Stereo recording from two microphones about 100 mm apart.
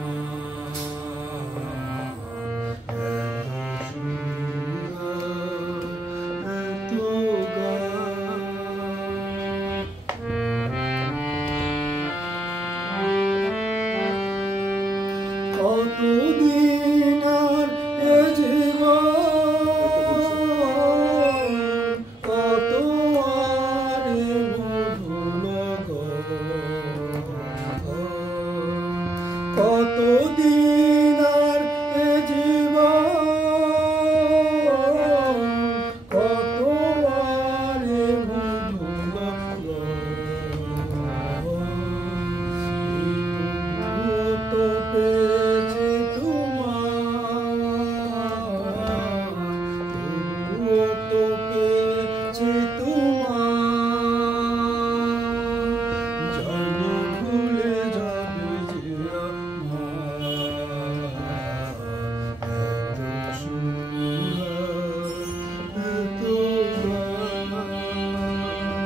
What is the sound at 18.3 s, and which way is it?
Music, 40° right (ahead or behind).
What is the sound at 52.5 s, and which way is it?
Music, 40° right (ahead or behind).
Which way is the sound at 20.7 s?
35° right (ahead or behind).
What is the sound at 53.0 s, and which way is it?
Music, 50° right (ahead or behind).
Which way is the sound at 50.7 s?
55° right (ahead or behind).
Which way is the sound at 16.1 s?
55° right (ahead or behind).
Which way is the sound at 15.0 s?
45° right (ahead or behind).